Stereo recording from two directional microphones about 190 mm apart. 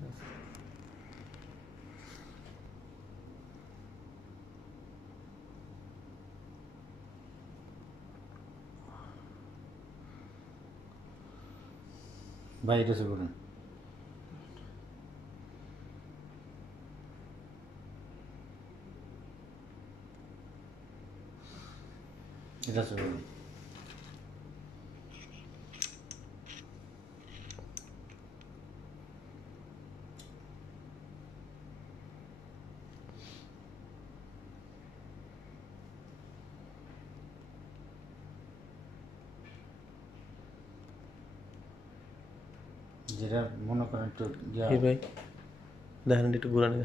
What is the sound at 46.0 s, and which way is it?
Speech, 5° right (ahead or behind).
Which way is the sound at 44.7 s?
Centre (ahead or behind).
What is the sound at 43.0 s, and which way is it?
Speech, 25° right (ahead or behind).